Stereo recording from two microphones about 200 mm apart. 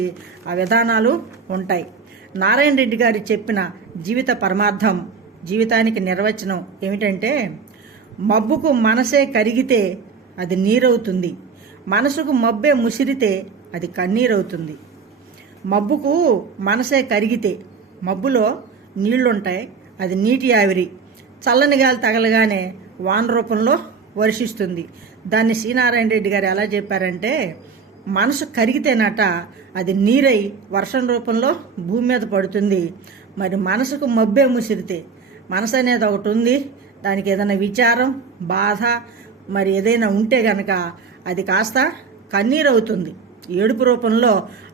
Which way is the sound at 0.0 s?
50° right (ahead or behind).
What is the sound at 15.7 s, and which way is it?
Speech, 50° right (ahead or behind).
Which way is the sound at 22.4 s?
50° right (ahead or behind).